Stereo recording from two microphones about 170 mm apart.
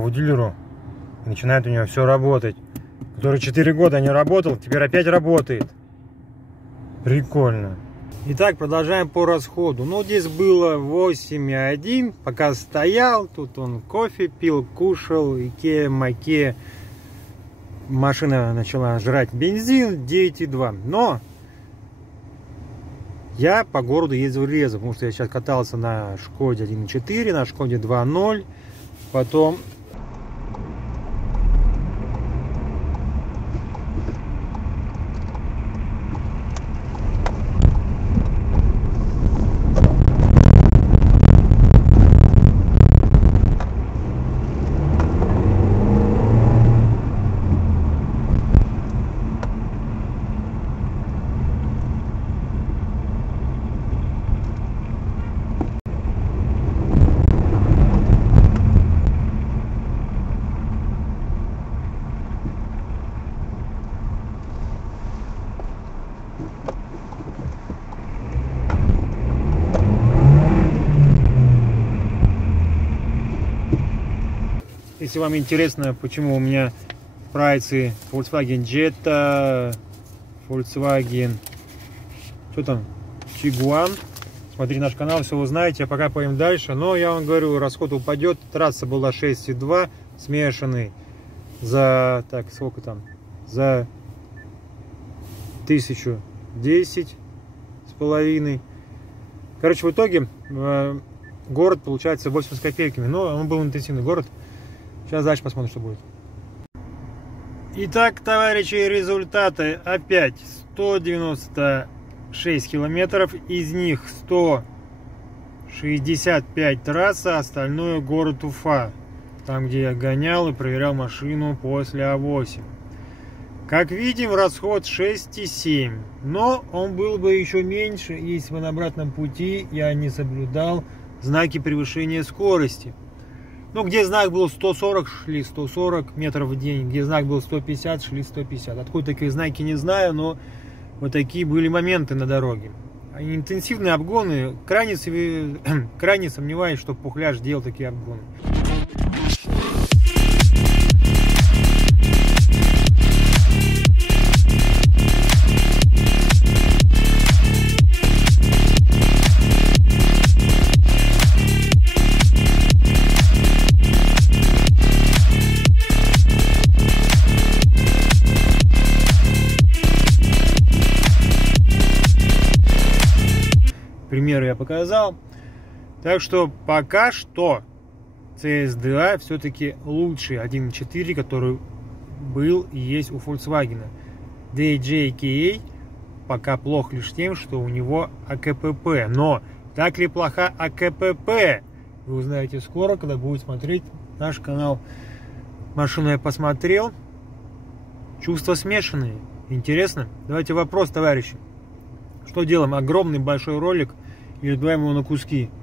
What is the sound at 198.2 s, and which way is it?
Speech, 10° right (ahead or behind).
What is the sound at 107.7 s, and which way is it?
Speech, centre (ahead or behind).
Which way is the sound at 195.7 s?
10° right (ahead or behind).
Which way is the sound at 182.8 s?
10° right (ahead or behind).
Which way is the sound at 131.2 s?
Centre (ahead or behind).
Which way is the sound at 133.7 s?
Centre (ahead or behind).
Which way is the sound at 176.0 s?
5° right (ahead or behind).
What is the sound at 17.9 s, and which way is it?
Speech, 15° right (ahead or behind).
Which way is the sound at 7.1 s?
5° left (ahead or behind).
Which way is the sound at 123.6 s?
Centre (ahead or behind).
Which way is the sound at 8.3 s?
10° right (ahead or behind).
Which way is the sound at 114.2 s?
10° right (ahead or behind).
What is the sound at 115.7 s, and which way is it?
Speech, 10° right (ahead or behind).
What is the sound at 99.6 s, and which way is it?
Speech, 15° right (ahead or behind).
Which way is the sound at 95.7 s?
20° right (ahead or behind).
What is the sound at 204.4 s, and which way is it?
Speech, 5° left (ahead or behind).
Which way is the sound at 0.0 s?
10° left (ahead or behind).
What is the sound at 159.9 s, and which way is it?
Music, centre (ahead or behind).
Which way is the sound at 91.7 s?
20° right (ahead or behind).